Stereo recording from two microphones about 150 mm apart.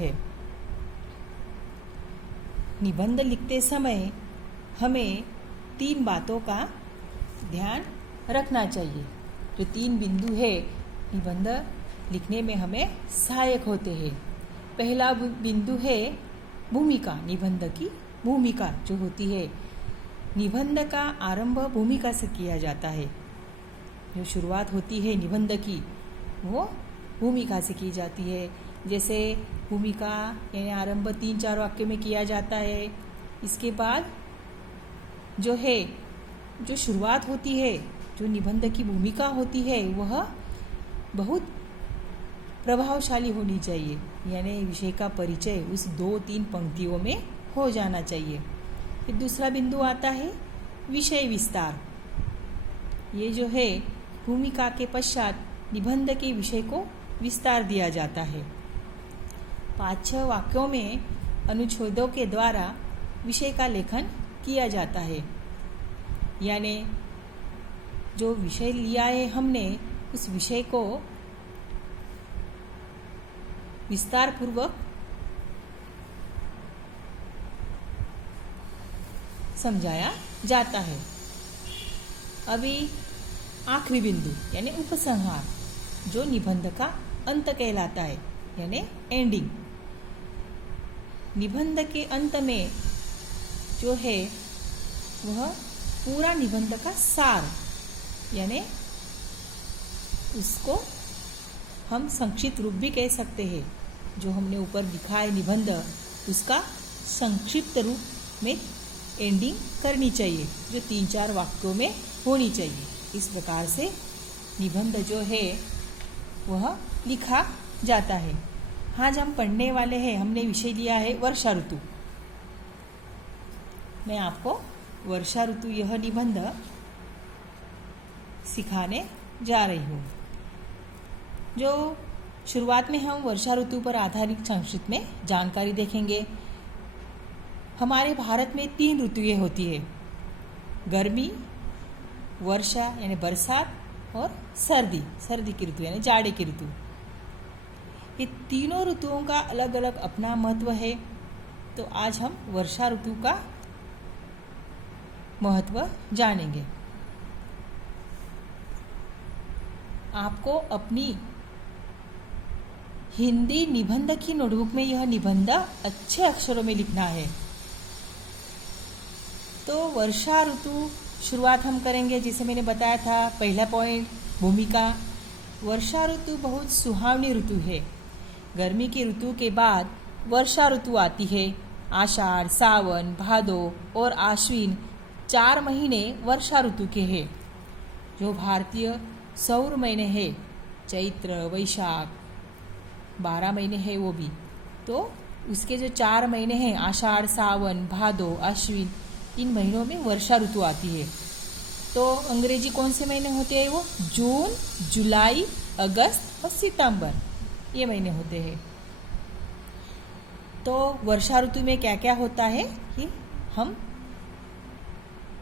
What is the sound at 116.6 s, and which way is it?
A woman's voice, 35° right (ahead or behind).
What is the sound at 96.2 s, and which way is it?
A woman's voice, 40° right (ahead or behind).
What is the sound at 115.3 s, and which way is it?
A woman's voice, 40° right (ahead or behind).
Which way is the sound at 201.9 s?
35° right (ahead or behind).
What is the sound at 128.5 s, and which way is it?
A woman's voice, 45° right (ahead or behind).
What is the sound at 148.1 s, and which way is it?
Speech, 40° right (ahead or behind).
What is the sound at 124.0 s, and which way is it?
A woman's voice, 45° right (ahead or behind).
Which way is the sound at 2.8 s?
40° right (ahead or behind).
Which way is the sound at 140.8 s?
40° right (ahead or behind).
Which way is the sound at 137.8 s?
35° right (ahead or behind).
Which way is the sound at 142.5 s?
40° right (ahead or behind).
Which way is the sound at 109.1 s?
45° right (ahead or behind).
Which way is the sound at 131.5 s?
40° right (ahead or behind).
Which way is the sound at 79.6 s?
40° right (ahead or behind).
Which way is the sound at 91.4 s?
40° right (ahead or behind).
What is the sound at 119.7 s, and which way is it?
A woman's voice, 45° right (ahead or behind).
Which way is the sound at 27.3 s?
35° right (ahead or behind).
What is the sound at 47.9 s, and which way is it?
Speech, 40° right (ahead or behind).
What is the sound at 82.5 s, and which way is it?
A woman's voice, 40° right (ahead or behind).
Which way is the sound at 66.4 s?
40° right (ahead or behind).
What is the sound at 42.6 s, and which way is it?
A woman's voice, 35° right (ahead or behind).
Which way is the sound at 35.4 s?
35° right (ahead or behind).